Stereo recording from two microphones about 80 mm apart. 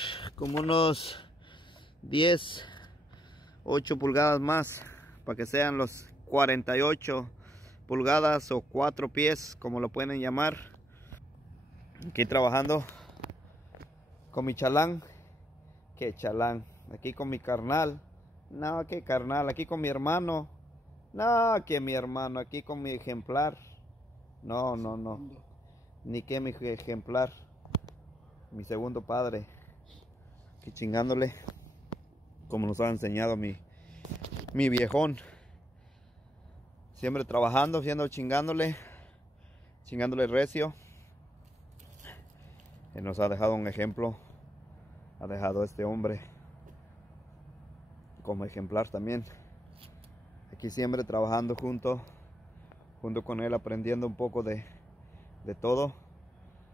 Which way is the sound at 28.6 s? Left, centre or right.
Left.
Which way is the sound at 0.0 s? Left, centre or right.
Left.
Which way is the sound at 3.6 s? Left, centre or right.
Left.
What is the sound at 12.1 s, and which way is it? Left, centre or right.
Speech, left.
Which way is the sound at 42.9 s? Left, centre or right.
Left.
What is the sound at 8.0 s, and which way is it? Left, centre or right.
Speech, centre.